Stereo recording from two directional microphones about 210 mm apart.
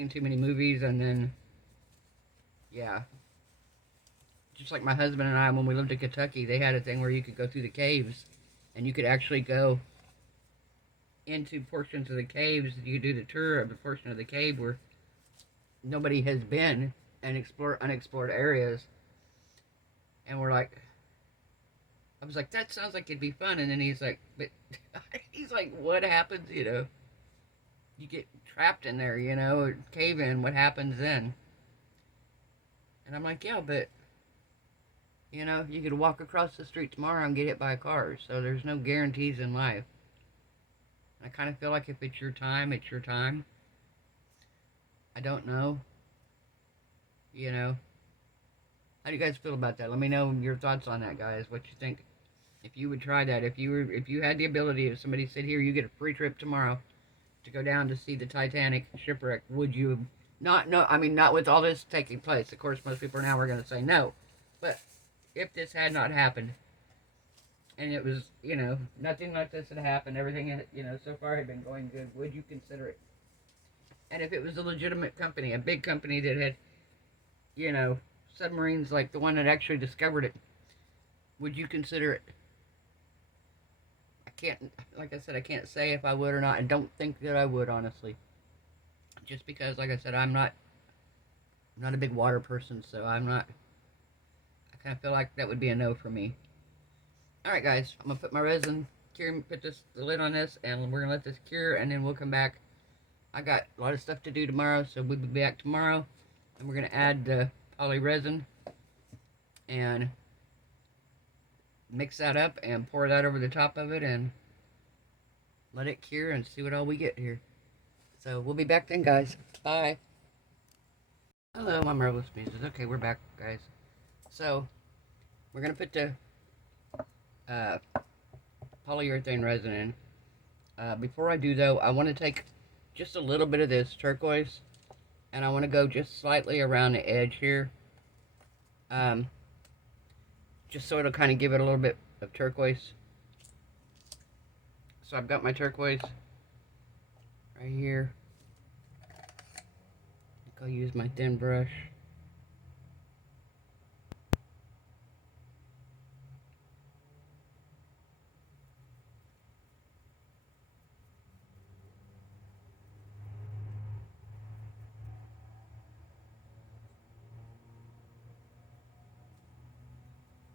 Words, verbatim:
too many movies, and then, yeah. Just like my husband and I, when we lived in Kentucky, they had a thing where you could go through the caves, and you could actually go into portions of the caves. You could do the tour of the portion of the cave where nobody has been, and explore unexplored areas. And we're like, I was like, that sounds like it'd be fun. And then he's like, but he's like, what happens, you know? You get trapped in there, you know, or cave in, what happens then? And I'm like, yeah, but, you know, you could walk across the street tomorrow and get hit by a car, so there's no guarantees in life. I kind of feel like if it's your time, it's your time. I don't know. You know. How do you guys feel about that? Let me know your thoughts on that, guys. What you think. If you would try that. If you were, if you had the ability, if somebody said, here, you get a free trip tomorrow to go down to see the Titanic shipwreck, would you? Not, no, I mean, not with all this taking place. Of course, most people now are going to say no. But if this had not happened, and it was, you know, nothing like this had happened, everything, had, you know, so far had been going good, would you consider it? And if it was a legitimate company, a big company that had, you know, submarines like the one that actually discovered it, would you consider it? I can't, like I said, I can't say if I would or not. I don't think that I would, honestly. Just because, like I said, I'm not, I'm not a big water person, so I'm not, I kind of feel like that would be a no for me. Alright guys, I'm going to put my resin, cure, put this, the lid on this, and we're going to let this cure, and then we'll come back. I got a lot of stuff to do tomorrow, so we'll be back tomorrow, and we're going to add the poly resin, and mix that up, and pour that over the top of it, and let it cure, and see what all we get here. So, we'll be back then, guys. Bye. Hello, my marvelous pieces. Okay, we're back, guys. So, we're going to put the Uh, polyurethane resin in. Uh, before I do though, I want to take just a little bit of this turquoise, and I want to go just slightly around the edge here, um, just so it'll kind of give it a little bit of turquoise. So I've got my turquoise right here. I'll use my thin brush.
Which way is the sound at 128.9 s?
55° right (ahead or behind).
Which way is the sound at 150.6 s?
55° right (ahead or behind).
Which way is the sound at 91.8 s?
60° right (ahead or behind).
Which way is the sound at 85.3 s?
55° right (ahead or behind).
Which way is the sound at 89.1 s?
60° right (ahead or behind).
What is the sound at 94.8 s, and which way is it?
Speech, 60° right (ahead or behind).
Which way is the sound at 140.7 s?
55° right (ahead or behind).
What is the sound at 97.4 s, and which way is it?
Speech, 55° right (ahead or behind).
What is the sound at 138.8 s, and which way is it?
Speech, 55° right (ahead or behind).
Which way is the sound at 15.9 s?
60° right (ahead or behind).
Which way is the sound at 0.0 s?
60° right (ahead or behind).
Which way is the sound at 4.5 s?
60° right (ahead or behind).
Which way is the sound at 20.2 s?
60° right (ahead or behind).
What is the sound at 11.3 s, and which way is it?
Speech, 60° right (ahead or behind).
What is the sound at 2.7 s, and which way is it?
Speech, 60° right (ahead or behind).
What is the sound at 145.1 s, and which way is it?
Speech, 60° right (ahead or behind).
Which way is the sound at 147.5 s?
60° right (ahead or behind).